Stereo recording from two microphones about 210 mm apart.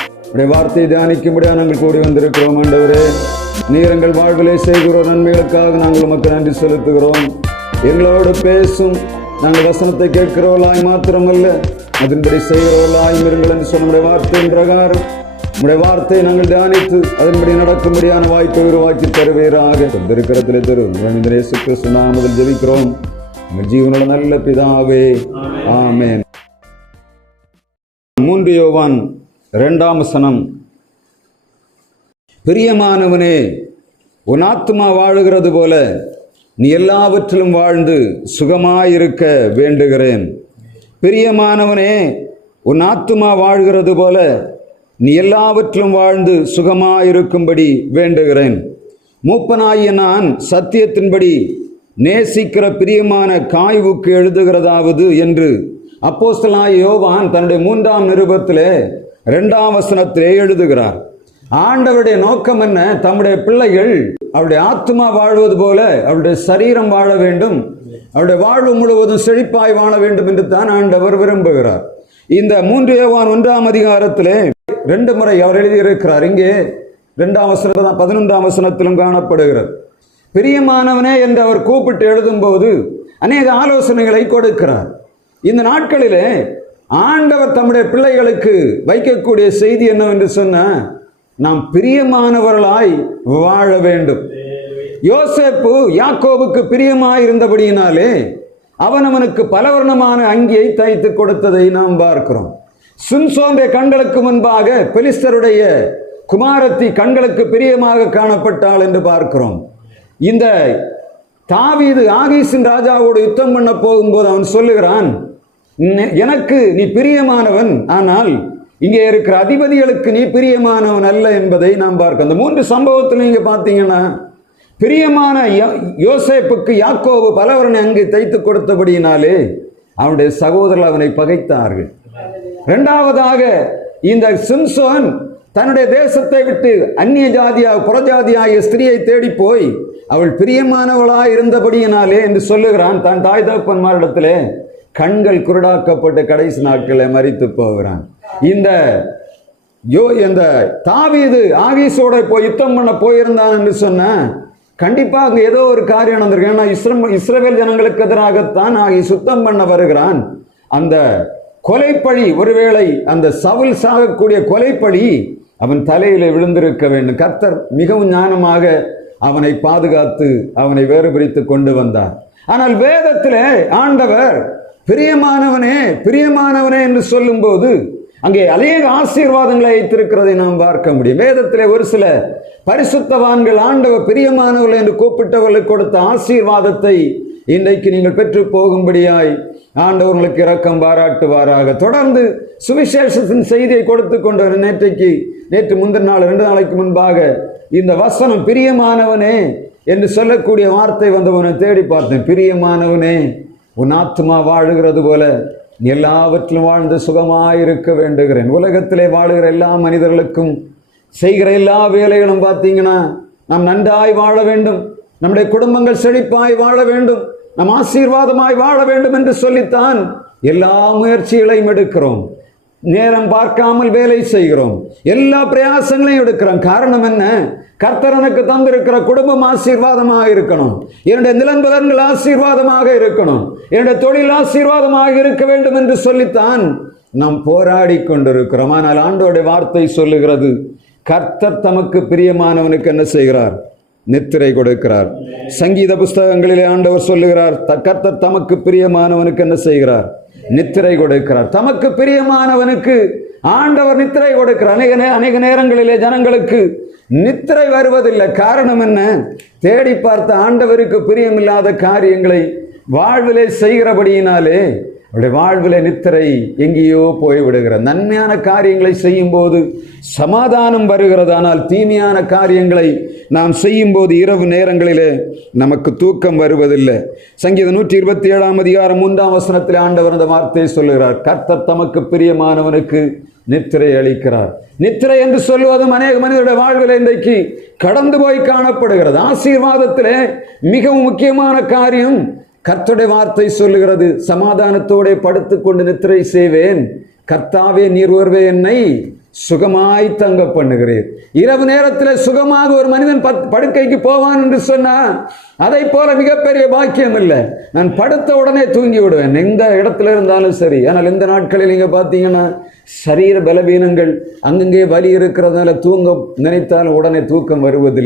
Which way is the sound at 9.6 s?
45° left (ahead or behind).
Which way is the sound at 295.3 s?
45° left (ahead or behind).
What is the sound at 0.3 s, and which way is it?
Speech, 45° left (ahead or behind).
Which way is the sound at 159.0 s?
50° left (ahead or behind).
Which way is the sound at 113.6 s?
50° left (ahead or behind).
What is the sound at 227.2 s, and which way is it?
A man's voice, 50° left (ahead or behind).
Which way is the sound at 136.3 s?
45° left (ahead or behind).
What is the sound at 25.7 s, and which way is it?
A man's voice, 45° left (ahead or behind).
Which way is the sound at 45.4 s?
45° left (ahead or behind).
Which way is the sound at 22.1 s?
Centre (ahead or behind).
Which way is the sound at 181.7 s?
45° left (ahead or behind).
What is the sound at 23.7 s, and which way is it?
A man's voice, 45° left (ahead or behind).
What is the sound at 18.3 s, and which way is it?
Speech, 45° left (ahead or behind).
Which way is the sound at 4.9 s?
45° left (ahead or behind).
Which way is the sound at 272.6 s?
45° left (ahead or behind).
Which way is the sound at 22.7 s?
Centre (ahead or behind).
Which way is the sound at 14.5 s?
45° left (ahead or behind).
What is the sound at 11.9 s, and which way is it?
Music, centre (ahead or behind).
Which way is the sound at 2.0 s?
Centre (ahead or behind).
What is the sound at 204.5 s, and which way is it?
A man's voice, 50° left (ahead or behind).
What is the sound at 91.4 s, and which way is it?
A man's voice, 50° left (ahead or behind).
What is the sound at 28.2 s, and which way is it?
A man's voice, 40° left (ahead or behind).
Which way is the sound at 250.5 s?
45° left (ahead or behind).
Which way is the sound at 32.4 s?
50° left (ahead or behind).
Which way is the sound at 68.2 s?
50° left (ahead or behind).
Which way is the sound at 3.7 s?
50° left (ahead or behind).